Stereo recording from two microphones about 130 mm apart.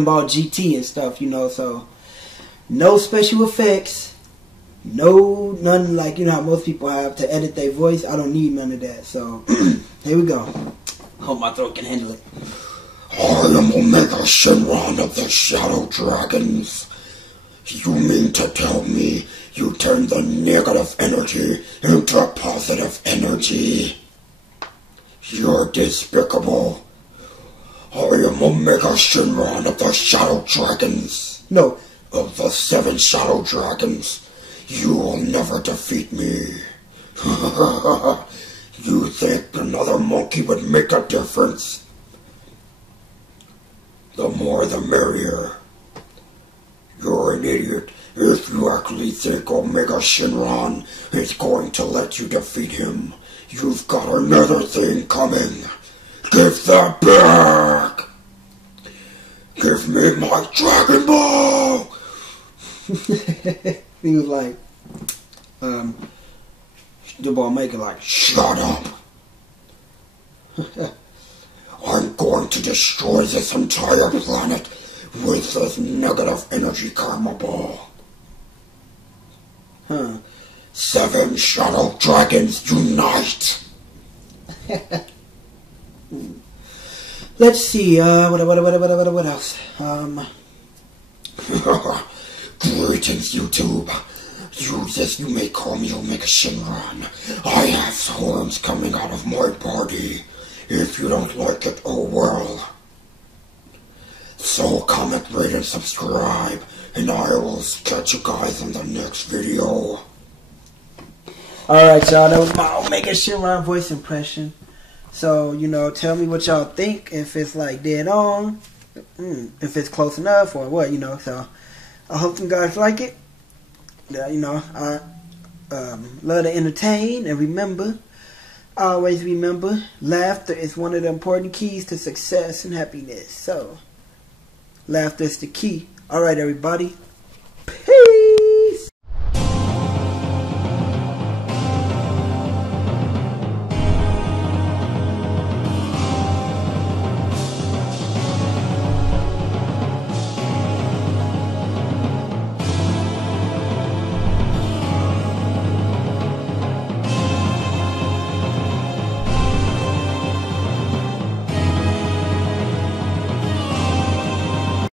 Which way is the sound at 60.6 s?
45° left (ahead or behind).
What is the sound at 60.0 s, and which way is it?
Speech, 40° left (ahead or behind).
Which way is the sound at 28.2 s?
40° left (ahead or behind).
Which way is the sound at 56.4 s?
40° left (ahead or behind).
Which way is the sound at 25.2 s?
45° left (ahead or behind).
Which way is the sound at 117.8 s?
15° left (ahead or behind).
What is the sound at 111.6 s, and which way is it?
Speech, 45° left (ahead or behind).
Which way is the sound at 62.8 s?
40° left (ahead or behind).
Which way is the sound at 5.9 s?
40° left (ahead or behind).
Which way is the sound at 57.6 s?
40° left (ahead or behind).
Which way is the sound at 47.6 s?
40° left (ahead or behind).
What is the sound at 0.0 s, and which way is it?
Speech, 40° left (ahead or behind).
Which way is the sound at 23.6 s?
35° left (ahead or behind).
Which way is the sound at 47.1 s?
35° left (ahead or behind).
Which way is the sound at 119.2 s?
10° left (ahead or behind).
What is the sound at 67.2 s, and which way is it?
Speech, 40° left (ahead or behind).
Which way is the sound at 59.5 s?
40° left (ahead or behind).